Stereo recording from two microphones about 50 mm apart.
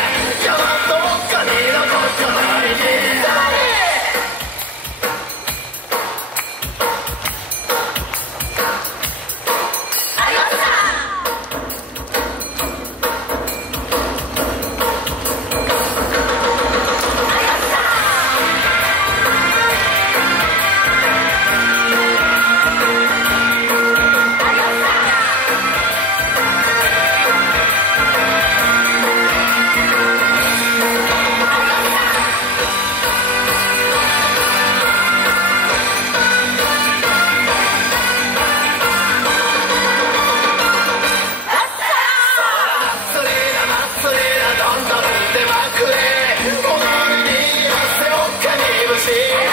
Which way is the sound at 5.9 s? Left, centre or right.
Left.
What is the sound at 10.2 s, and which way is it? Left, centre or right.
Crowd, left.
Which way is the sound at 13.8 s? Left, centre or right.
Right.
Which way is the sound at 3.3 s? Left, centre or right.
Right.